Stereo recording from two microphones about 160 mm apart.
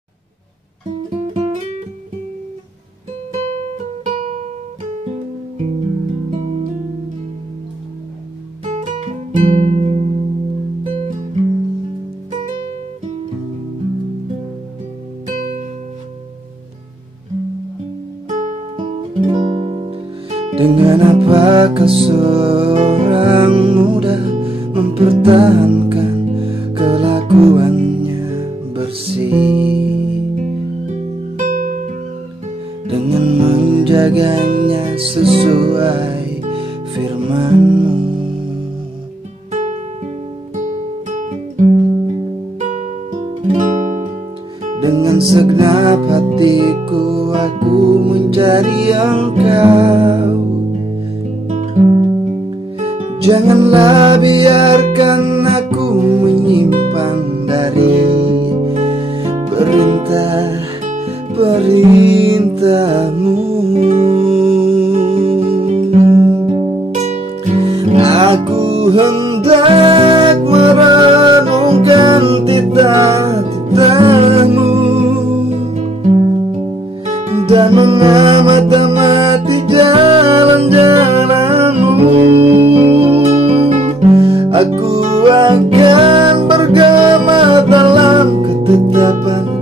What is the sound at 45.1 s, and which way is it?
Music, 30° right (ahead or behind).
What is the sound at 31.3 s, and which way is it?
Music, 60° right (ahead or behind).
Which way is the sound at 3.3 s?
45° right (ahead or behind).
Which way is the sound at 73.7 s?
40° right (ahead or behind).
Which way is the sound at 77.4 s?
35° right (ahead or behind).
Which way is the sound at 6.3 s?
40° right (ahead or behind).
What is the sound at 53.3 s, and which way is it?
Music, 30° right (ahead or behind).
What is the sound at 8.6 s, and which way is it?
Music, 50° right (ahead or behind).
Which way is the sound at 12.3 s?
40° right (ahead or behind).